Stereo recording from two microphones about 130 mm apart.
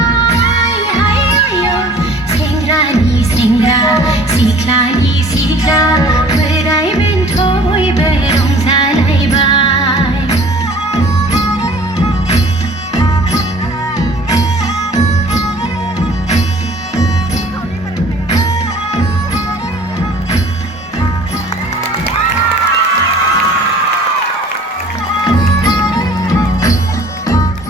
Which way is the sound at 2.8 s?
55° left (ahead or behind).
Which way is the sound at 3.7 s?
25° left (ahead or behind).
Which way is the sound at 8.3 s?
55° left (ahead or behind).